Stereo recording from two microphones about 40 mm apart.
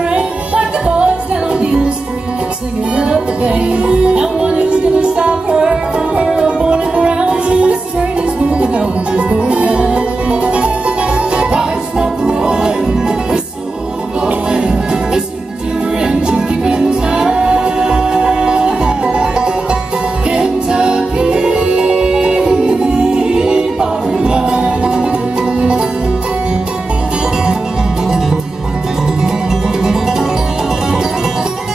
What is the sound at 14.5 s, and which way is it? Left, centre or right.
Music, right.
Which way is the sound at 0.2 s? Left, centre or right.
Right.